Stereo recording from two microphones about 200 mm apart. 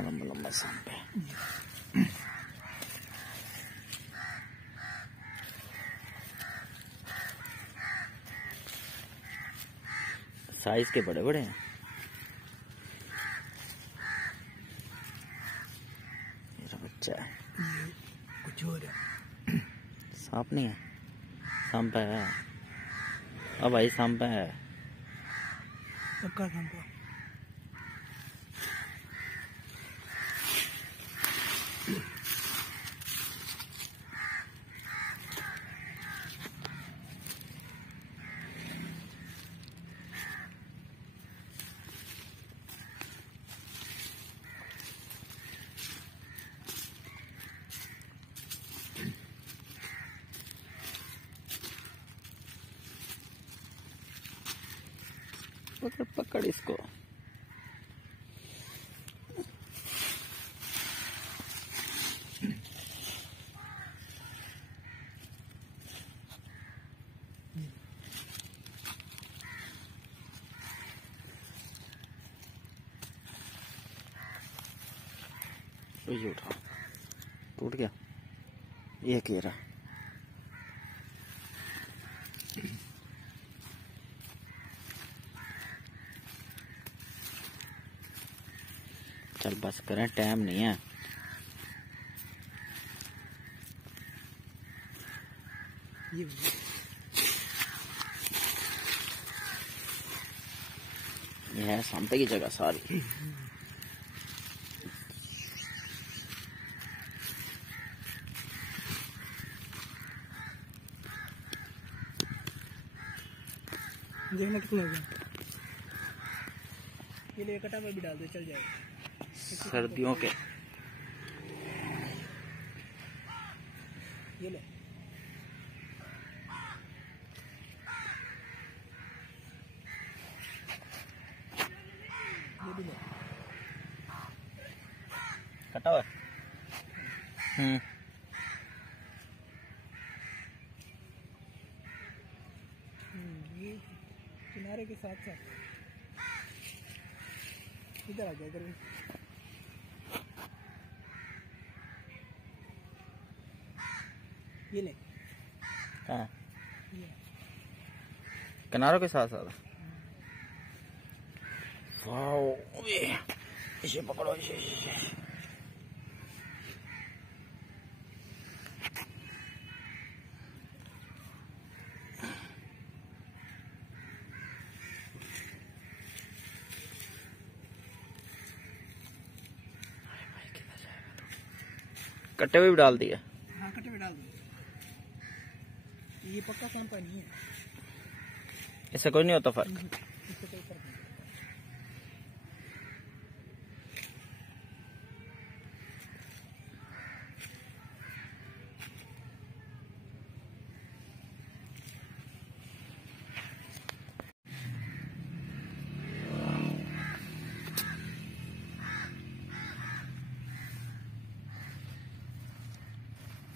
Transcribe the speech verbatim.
lama-lama sampai. Size के बड़े बड़े हैं। मेरा बच्चा है। कुछ और है। सांप नहीं है, सांप है। अब भाई सांप है। पक्का सांप है। पकड़ पकड़ इसको। ये उठा, टूट गया। ये केरा चल बस करें, टाइम नहीं है। ये है सांपे की जगह सारी। देखना कितना हो गया। ये ले कटा में भी डाल दे, चल जाएगा। सर्दियों के ये ले। ये भी ले। कटा हुआ। हम्म ये किनारे के साथ साथ इधर आ गया। इधर ये ले। हाँ किनारों के साथ साथ। वाओ, इसे पकड़ो, इसे, इसे। कट्टे में भी डाल दिया। हाँ कट्टे में डाल दिया। ये पक्का सांप नहीं है। इससे कोई नहीं होता फर्क। इससे कोई फर्क नहीं।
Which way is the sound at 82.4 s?
20° right (ahead or behind).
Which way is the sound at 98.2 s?
35° right (ahead or behind).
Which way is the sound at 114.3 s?
25° left (ahead or behind).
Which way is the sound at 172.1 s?
Centre (ahead or behind).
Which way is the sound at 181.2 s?
60° left (ahead or behind).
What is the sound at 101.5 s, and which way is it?
Speech, 5° left (ahead or behind).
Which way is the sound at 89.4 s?
5° left (ahead or behind).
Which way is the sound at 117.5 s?
50° left (ahead or behind).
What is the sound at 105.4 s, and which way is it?
Crow, 15° left (ahead or behind).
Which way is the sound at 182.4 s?
5° left (ahead or behind).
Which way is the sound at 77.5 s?
15° left (ahead or behind).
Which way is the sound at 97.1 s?
30° right (ahead or behind).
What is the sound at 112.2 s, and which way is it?
Crow, 25° left (ahead or behind).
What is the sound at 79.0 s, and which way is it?
Speech, 15° left (ahead or behind).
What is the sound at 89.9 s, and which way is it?
Speech, 5° left (ahead or behind).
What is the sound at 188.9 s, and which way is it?
Speech, 10° left (ahead or behind).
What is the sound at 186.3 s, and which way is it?
Snake, 60° left (ahead or behind).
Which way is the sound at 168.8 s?
15° left (ahead or behind).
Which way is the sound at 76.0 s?
5° right (ahead or behind).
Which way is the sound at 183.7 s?
55° left (ahead or behind).